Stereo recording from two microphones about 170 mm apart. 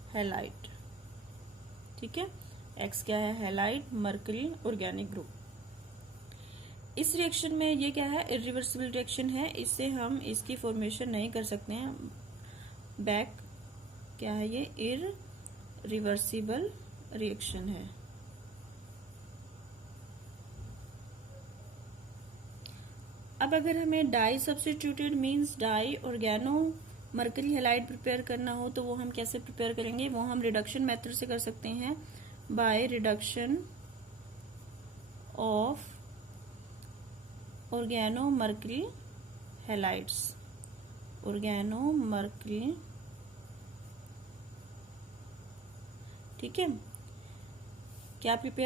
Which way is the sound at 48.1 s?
35° right (ahead or behind).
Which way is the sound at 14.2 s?
40° right (ahead or behind).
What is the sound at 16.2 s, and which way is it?
Speech, 40° right (ahead or behind).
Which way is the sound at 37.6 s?
45° right (ahead or behind).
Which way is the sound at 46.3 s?
40° right (ahead or behind).